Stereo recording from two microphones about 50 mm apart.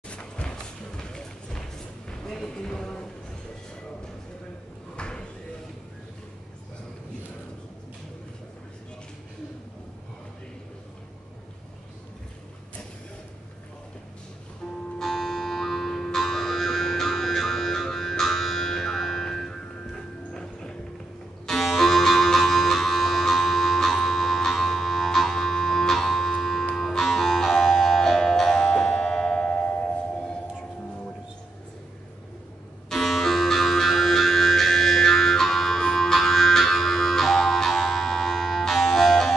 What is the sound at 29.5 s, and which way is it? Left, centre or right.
Music, left.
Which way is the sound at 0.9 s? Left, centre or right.
Centre.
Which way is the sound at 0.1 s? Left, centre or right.
Left.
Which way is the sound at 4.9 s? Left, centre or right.
Centre.